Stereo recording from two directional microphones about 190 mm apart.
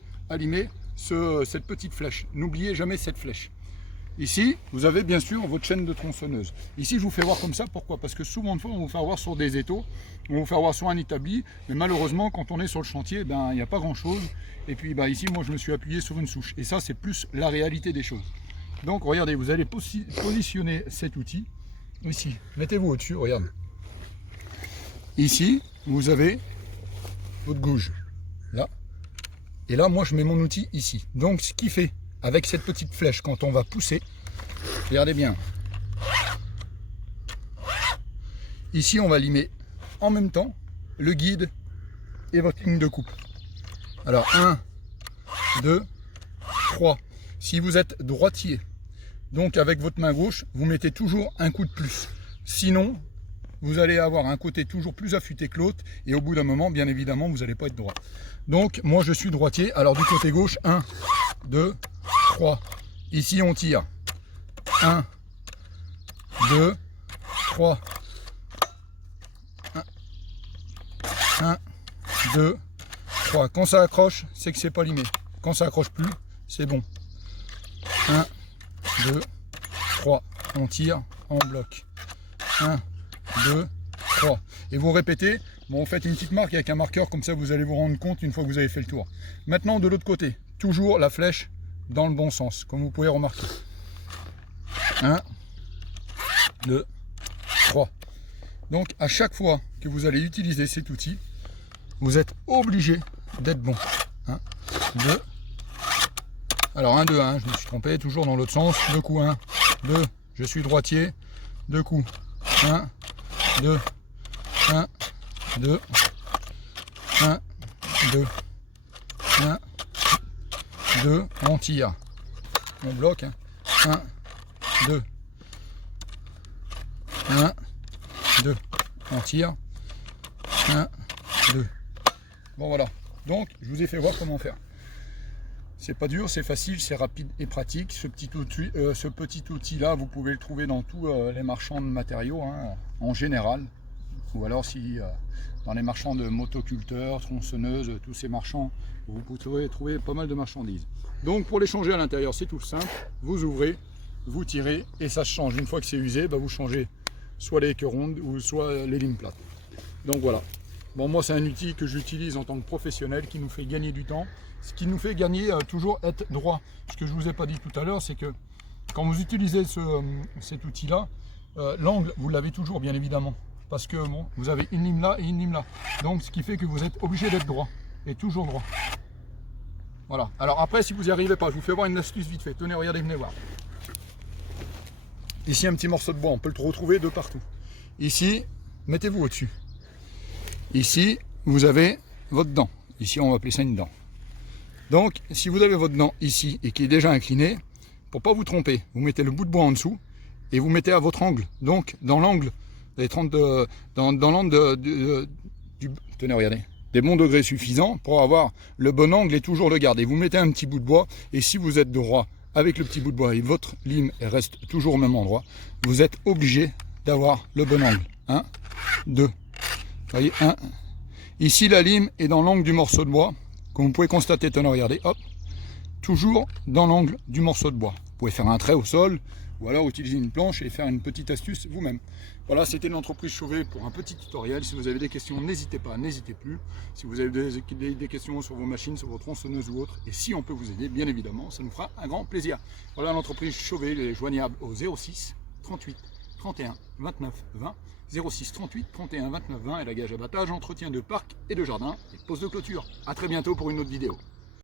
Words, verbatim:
allumer ce, cette petite flèche. N'oubliez jamais cette flèche. Ici, vous avez bien sûr votre chaîne de tronçonneuse. Ici, je vous fais voir comme ça. Pourquoi? Parce que souvent de fois, on va vous faire voir sur des étaux, on va vous faire voir sur un établi, mais malheureusement, quand on est sur le chantier, ben, il n'y a pas grand-chose. Et puis ben, ici, moi, je me suis appuyé sur une souche. Et ça, c'est plus la réalité des choses. Donc, regardez, vous allez posi positionner cet outil. Ici, mettez-vous au-dessus, regarde. Ici, vous avez votre gouge. Là. Et là, moi, je mets mon outil ici. Donc, ce qui fait... avec cette petite flèche, quand on va pousser, regardez bien, ici on va limer en même temps le guide et votre ligne de coupe. Alors un, deux, trois. Si vous êtes droitier, donc avec votre main gauche, vous mettez toujours un coup de plus. Sinon, vous allez avoir un côté toujours plus affûté que l'autre et au bout d'un moment, bien évidemment, vous n'allez pas être droit. Donc moi je suis droitier, alors du côté gauche, un, deux, trois. Ici on tire. un, deux, trois. un, deux, trois. Quand ça accroche, c'est que c'est pas limé. Quand ça accroche plus, c'est bon. un, deux, trois. On tire, on bloque. un, deux, trois. Et vous répétez. Bon, vous faites une petite marque avec un marqueur, comme ça vous allez vous rendre compte une fois que vous avez fait le tour. Maintenant de l'autre côté, toujours la flèche dans le bon sens, comme vous pouvez remarquer. un, deux, trois. Donc à chaque fois que vous allez utiliser cet outil, vous êtes obligé d'être bon. un, deux. Alors un, deux, un, je me suis trompé, toujours dans l'autre sens. Deux coups, un, deux, je suis droitier. Deux coups, un, deux, un, deux, un, deux, un, deux, on tire, on bloque, hein. un, deux, un, deux, on tire, un, deux. Bon voilà, donc je vous ai fait voir comment faire. C'est pas dur, c'est facile, c'est rapide et pratique. Ce petit outil, euh, ce petit outil là, vous pouvez le trouver dans tous euh, les marchands de matériaux, hein, en général. Ou alors si euh, dans les marchands de motoculteurs, tronçonneuses, tous ces marchands, vous pouvez trouver pas mal de marchandises. Donc pour les changer à l'intérieur, c'est tout simple. Vous ouvrez, vous tirez et ça se change. Une fois que c'est usé, bah, vous changez soit les queues rondes ou soit les limes plates. Donc voilà. Bon, moi c'est un outil que j'utilise en tant que professionnel qui nous fait gagner du temps. Ce qui nous fait gagner, euh, toujours être droit. Ce que je ne vous ai pas dit tout à l'heure, c'est que quand vous utilisez ce, euh, cet outil-là, euh, l'angle, vous l'avez toujours bien évidemment. Parce que bon, vous avez une ligne là et une ligne là. Donc ce qui fait que vous êtes obligé d'être droit. Et toujours droit. Voilà. Alors après, si vous n'y arrivez pas, je vous fais voir une astuce vite fait. Tenez, regardez, venez voir. Ici, un petit morceau de bois, on peut le retrouver de partout. Ici, mettez-vous au-dessus. Ici, vous avez votre dent. Ici, on va appeler ça une dent. Donc, si vous avez votre dent ici et qui est déjà inclinée, pour ne pas vous tromper, vous mettez le bout de bois en dessous et vous mettez à votre angle. Donc, dans l'angle des trente de, dans, dans l'angle de, de, du, tenez, regardez, des bons degrés suffisants pour avoir le bon angle et toujours le garder. Vous mettez un petit bout de bois et si vous êtes droit avec le petit bout de bois et votre lime reste toujours au même endroit, vous êtes obligé d'avoir le bon angle. un, deux, vous voyez, un. Ici, la lime est dans l'angle du morceau de bois. Comme vous pouvez constater, tenez, regardez, hop, toujours dans l'angle du morceau de bois. Vous pouvez faire un trait au sol, ou alors utiliser une planche et faire une petite astuce vous-même. Voilà, c'était l'entreprise Chauvet pour un petit tutoriel. Si vous avez des questions, n'hésitez pas, n'hésitez plus. Si vous avez des, des, des questions sur vos machines, sur vos tronçonneuses ou autres, et si on peut vous aider, bien évidemment, ça nous fera un grand plaisir. Voilà, l'entreprise Chauvet, elle est joignable au zéro six trente-huit trente et un vingt-neuf vingt. zéro six trente-huit trente et un vingt-neuf vingt et la gage abattage, entretien de parc et de jardin et pose de clôture. A très bientôt pour une autre vidéo.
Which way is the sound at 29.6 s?
60° left (ahead or behind).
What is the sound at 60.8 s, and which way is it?
Speech, 20° left (ahead or behind).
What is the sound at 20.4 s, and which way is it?
Speech, 35° left (ahead or behind).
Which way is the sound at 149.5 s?
25° left (ahead or behind).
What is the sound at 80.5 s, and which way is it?
Speech, 60° left (ahead or behind).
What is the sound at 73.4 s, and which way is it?
Speech, 55° left (ahead or behind).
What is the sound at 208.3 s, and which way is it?
A man's voice, 50° left (ahead or behind).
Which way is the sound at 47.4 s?
55° left (ahead or behind).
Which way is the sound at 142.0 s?
45° left (ahead or behind).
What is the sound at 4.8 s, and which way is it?
Speech, 45° left (ahead or behind).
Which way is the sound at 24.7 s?
60° left (ahead or behind).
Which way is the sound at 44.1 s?
60° left (ahead or behind).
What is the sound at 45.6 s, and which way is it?
A man's voice, 60° left (ahead or behind).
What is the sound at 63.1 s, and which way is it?
Speech, 55° left (ahead or behind).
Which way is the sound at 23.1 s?
55° left (ahead or behind).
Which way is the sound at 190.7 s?
50° left (ahead or behind).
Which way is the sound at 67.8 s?
25° left (ahead or behind).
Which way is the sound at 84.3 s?
55° left (ahead or behind).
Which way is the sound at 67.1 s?
20° left (ahead or behind).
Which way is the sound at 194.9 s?
50° left (ahead or behind).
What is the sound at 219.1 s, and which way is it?
A man's voice, 60° left (ahead or behind).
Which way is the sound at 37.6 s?
25° left (ahead or behind).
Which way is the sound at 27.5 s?
60° left (ahead or behind).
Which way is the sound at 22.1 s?
45° left (ahead or behind).